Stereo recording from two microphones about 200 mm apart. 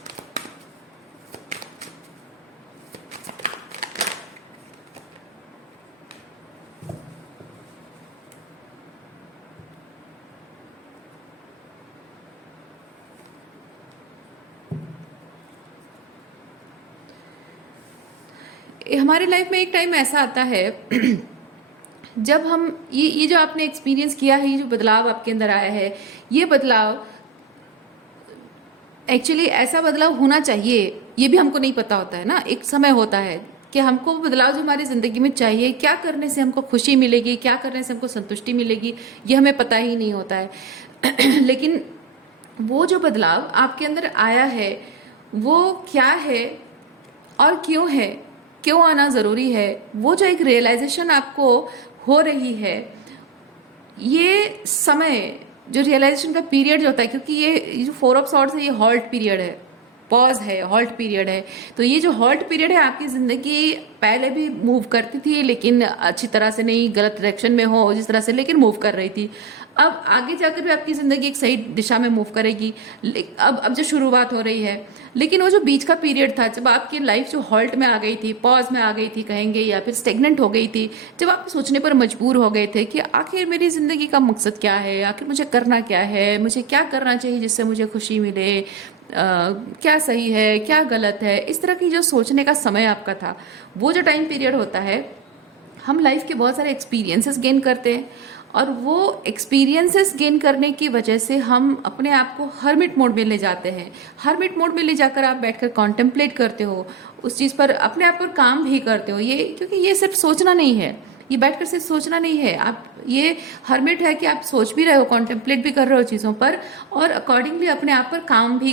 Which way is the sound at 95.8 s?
55° right (ahead or behind).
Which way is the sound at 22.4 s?
55° right (ahead or behind).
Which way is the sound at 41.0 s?
60° right (ahead or behind).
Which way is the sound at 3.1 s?
30° right (ahead or behind).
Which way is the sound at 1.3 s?
40° right (ahead or behind).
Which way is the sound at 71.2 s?
60° right (ahead or behind).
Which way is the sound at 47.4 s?
50° right (ahead or behind).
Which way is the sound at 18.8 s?
45° right (ahead or behind).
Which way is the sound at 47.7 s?
55° right (ahead or behind).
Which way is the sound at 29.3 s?
50° right (ahead or behind).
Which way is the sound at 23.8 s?
55° right (ahead or behind).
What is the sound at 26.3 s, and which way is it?
A woman's voice, 50° right (ahead or behind).